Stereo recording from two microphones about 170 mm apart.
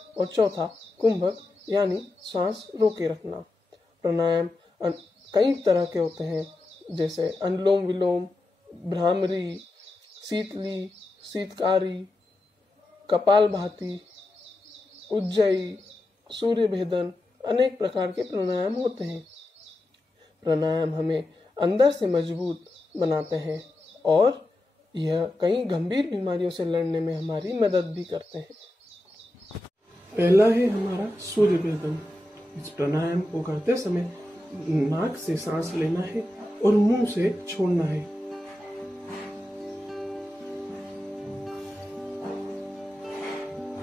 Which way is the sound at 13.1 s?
30° right (ahead or behind).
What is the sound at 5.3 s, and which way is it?
Speech, 25° right (ahead or behind).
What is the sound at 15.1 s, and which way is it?
Speech, 25° right (ahead or behind).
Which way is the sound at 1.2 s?
25° right (ahead or behind).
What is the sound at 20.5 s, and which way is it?
Speech, 25° right (ahead or behind).